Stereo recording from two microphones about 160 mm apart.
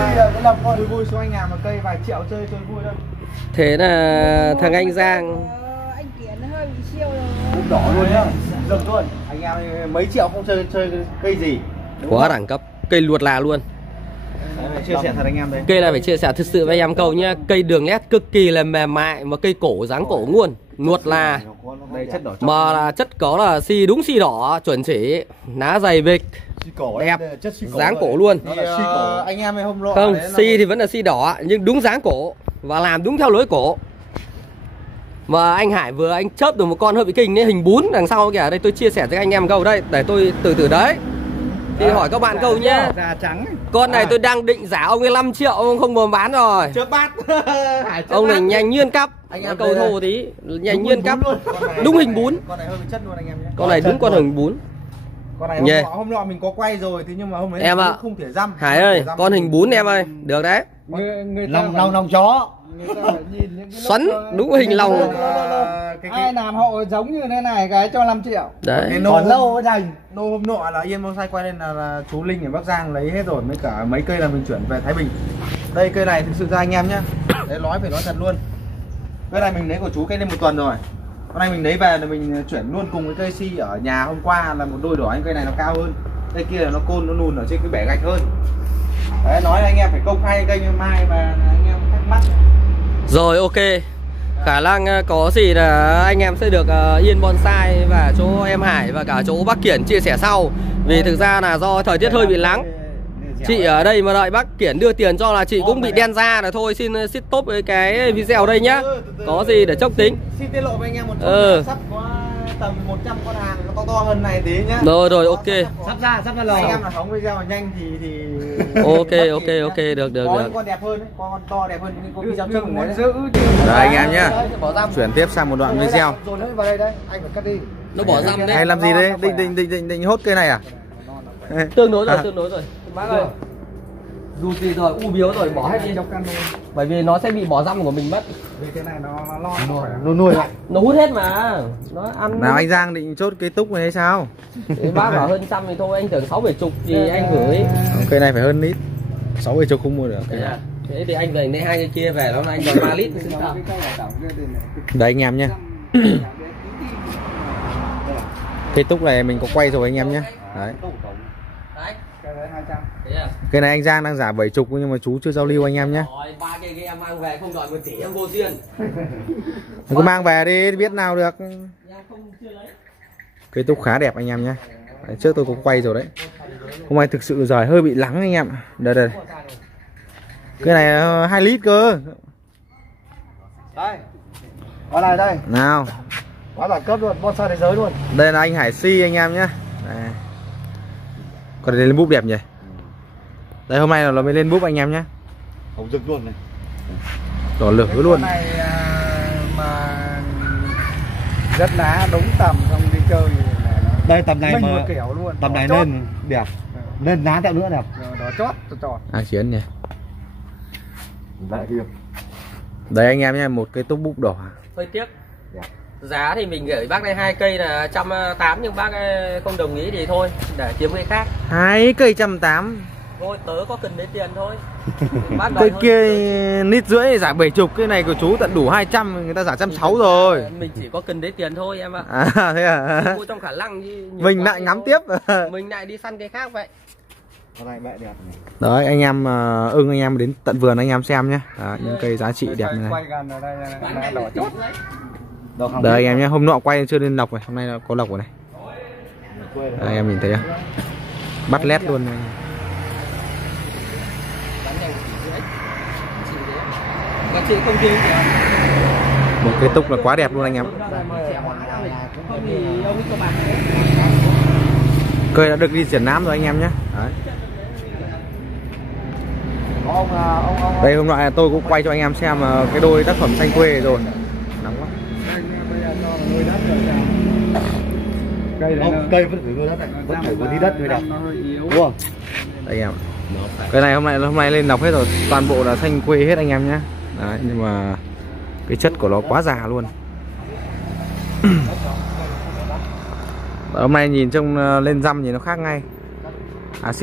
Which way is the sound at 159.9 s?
20° left (ahead or behind).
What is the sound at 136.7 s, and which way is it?
Speech, 10° left (ahead or behind).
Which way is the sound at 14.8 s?
40° left (ahead or behind).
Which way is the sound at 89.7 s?
5° left (ahead or behind).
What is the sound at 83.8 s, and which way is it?
Speech, 5° left (ahead or behind).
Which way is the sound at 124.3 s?
25° left (ahead or behind).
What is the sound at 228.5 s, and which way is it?
Speech, 10° right (ahead or behind).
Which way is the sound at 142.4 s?
15° left (ahead or behind).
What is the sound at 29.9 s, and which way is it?
Speech, centre (ahead or behind).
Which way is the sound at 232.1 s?
10° left (ahead or behind).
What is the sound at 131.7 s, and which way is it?
Speech, 30° left (ahead or behind).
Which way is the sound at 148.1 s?
20° left (ahead or behind).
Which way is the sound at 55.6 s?
5° left (ahead or behind).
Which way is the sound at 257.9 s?
60° right (ahead or behind).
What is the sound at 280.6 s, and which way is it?
Speech, 70° left (ahead or behind).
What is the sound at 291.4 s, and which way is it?
Speech, 10° left (ahead or behind).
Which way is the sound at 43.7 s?
10° right (ahead or behind).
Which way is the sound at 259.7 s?
10° left (ahead or behind).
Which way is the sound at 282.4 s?
10° left (ahead or behind).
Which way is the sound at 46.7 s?
30° left (ahead or behind).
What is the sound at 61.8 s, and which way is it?
A man's voice, 40° left (ahead or behind).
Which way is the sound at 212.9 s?
15° left (ahead or behind).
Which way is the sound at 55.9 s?
15° right (ahead or behind).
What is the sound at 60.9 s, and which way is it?
A man's voice, 35° right (ahead or behind).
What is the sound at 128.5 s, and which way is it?
Speech, 20° left (ahead or behind).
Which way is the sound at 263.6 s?
90° right.